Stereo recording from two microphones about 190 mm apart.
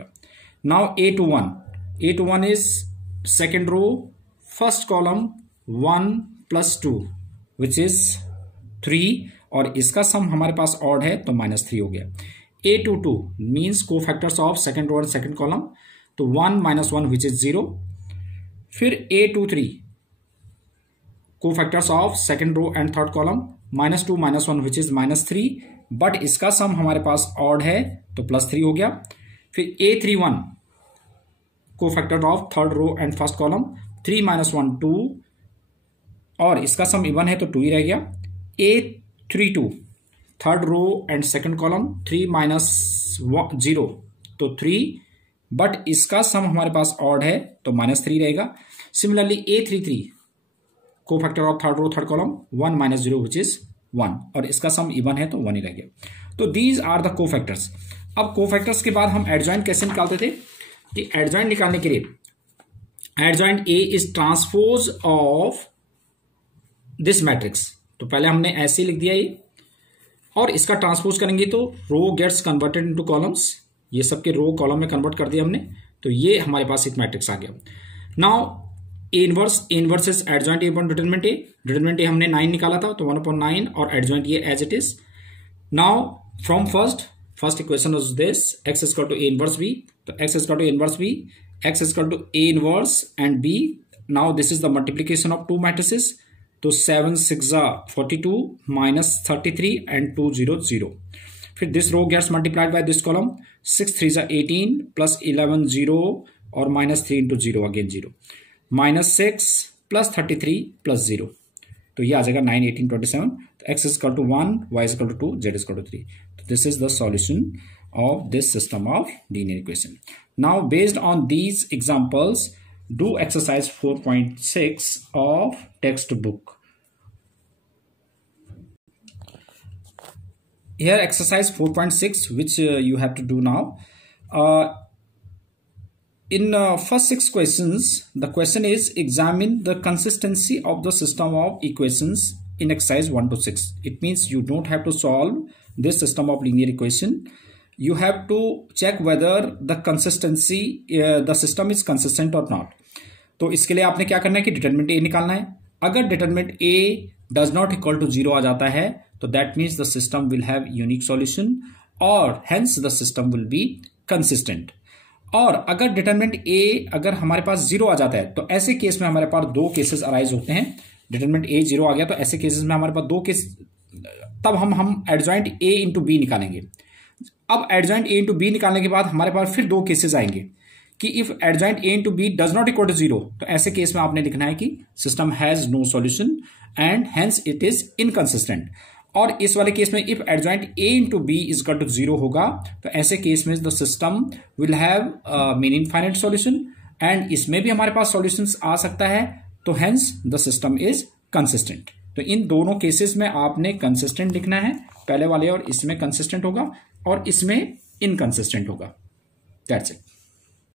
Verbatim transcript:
Now eight to one. eight to one is second row, first column one plus two, which is three, और इसका सम हमारे पास odd है तो minus three हो गया. A to two means co-factors of second row and second column, तो one minus one which is zero. फिर A to three co-factors of second row and third column, minus two minus one which is minus three, but इसका सम हमारे पास odd है तो plus three हो गया. फिर A three one co-factor of third row and first column, three minus one two, और इसका सम even है तो टू ही रह गया. A three two third row and second column, three minus zero तो थ्री, बट इसका सम हमारे पास ऑड है तो माइनस थ्री रहेगा. सिमिलरली ए थ्री थ्री को factor of third row third column, one minus zero which is one, और इसका सम even है तो वन ही रह गया. तो दीज आर द को फैक्टर्स. अब को फैक्टर्स के बाद हम एडजॉइंट कैसे निकालते थे कि एडजॉइंट निकालने के लिए adjoint A is transpose of this matrix. तो पहले हमने ऐसे लिख दिया ये, और इसका ट्रांसपोज करेंगे तो रो गेट्स कन्वर्टेड इनटू कॉलम्स. ये सबके रो कॉलम में कन्वर्ट कर दिया हमने, तो ये हमारे पास एक मैट्रिक्स आ गया. Now A inverse, A inverse is adjoint A upon determinant A. Determinant A हमने नाइन निकाला था तो वन अपॉन नाइन, और एडजॉइंट ये as it is. Now from first first equation is this x is equal to A inverse B. तो x is equal to A inverse B, x is equal to A inverse and B. Now this is the multiplication of to matrices. तो seven six forty two minus thirty three and to zero zero. फिर this row gets multiplied by this column, six three जा eighteen plus eleven zero और minus three into zero again zero, minus six plus thirty three plus zero. तो ये आ जाएगा nine eighteen twenty seven. तो x is equal to one, Y is equal to to, Z is equal to three. तो this is the solution of this system of linear equation. Now based on these examples, do exercise four point six of textbook. Here exercise four point six, which uh, you have to do now. Uh, in uh, first six questions, the question is examine the consistency of the system of equations in exercise one to six. It means you don't have to solve this system of linear equation. You have to check whether the consistency, uh, the system is consistent or not. तो इसके लिए आपने क्या करना है कि determinant A निकालना है. अगर determinant A does not equal to zero आ जाता है तो that means the system will have unique solution और hence the system will be consistent. और अगर डिटरमिनेंट ए अगर हमारे पास जीरो आ जाता है तो ऐसे केस में हमारे पास दो केसेस अराइज होते हैं. डिटरमिनेंट ए जीरो आ गया तो ऐसे केसेस में हमारे पास दो केस, तब हम हम एडजॉइंट ए इंटू बी निकालेंगे. अब एडजॉइंट ए इंटू बी निकालने के बाद हमारे पास फिर दो केसेस आएंगे कि if adjoint A into B does not equal to zero, तो ऐसे केस में आपने लिखना है कि system has no solution and hence it is inconsistent. और इस वाले केस में if adjoint A into B is equal to zero होगा तो ऐसे केस में the system will have mean infinite solution and इसमें भी हमारे पास सॉल्यूशंस आ सकता है, तो hence the system is consistent. तो इन दोनों केसेस में आपने कंसिस्टेंट लिखना है, पहले वाले और इसमें कंसिस्टेंट होगा और इसमें इनकंसिस्टेंट होगा. That's it.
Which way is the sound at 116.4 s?
70° right (ahead or behind).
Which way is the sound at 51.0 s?
55° right (ahead or behind).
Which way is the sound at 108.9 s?
65° right (ahead or behind).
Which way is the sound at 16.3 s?
60° right (ahead or behind).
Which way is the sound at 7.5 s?
60° right (ahead or behind).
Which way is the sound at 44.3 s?
55° right (ahead or behind).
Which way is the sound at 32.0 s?
55° right (ahead or behind).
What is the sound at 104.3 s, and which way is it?
Speech, 65° right (ahead or behind).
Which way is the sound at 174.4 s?
60° right (ahead or behind).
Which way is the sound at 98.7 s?
55° right (ahead or behind).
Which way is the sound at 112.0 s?
55° right (ahead or behind).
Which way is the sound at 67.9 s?
60° right (ahead or behind).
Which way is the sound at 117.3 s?
65° right (ahead or behind).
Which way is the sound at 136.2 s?
55° right (ahead or behind).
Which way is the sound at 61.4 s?
55° right (ahead or behind).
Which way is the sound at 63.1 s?
65° right (ahead or behind).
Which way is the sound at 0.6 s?
65° right (ahead or behind).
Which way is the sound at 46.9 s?
65° right (ahead or behind).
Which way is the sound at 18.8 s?
60° right (ahead or behind).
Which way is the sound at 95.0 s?
50° right (ahead or behind).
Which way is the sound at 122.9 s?
50° right (ahead or behind).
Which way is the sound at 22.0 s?
60° right (ahead or behind).